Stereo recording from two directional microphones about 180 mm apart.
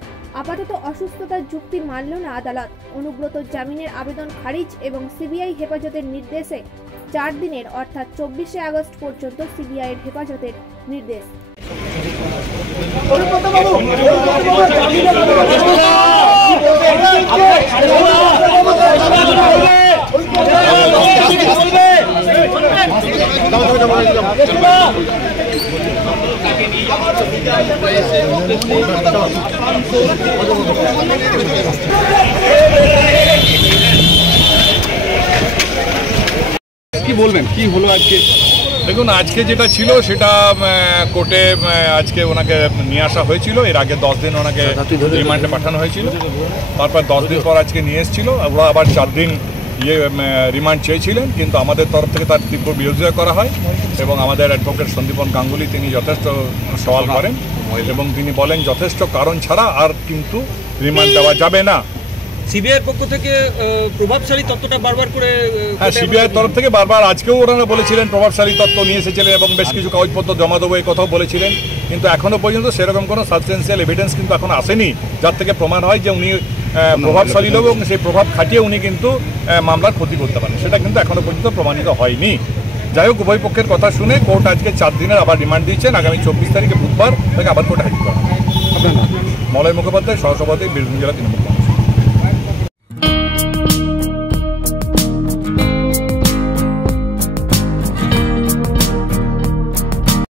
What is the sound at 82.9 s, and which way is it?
Speech, 10° right (ahead or behind).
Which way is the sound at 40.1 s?
15° right (ahead or behind).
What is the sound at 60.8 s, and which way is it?
Speech, 15° right (ahead or behind).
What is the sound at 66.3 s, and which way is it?
Speech, 15° right (ahead or behind).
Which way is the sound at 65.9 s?
45° right (ahead or behind).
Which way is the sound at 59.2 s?
15° right (ahead or behind).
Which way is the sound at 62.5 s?
65° right (ahead or behind).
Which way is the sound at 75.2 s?
10° right (ahead or behind).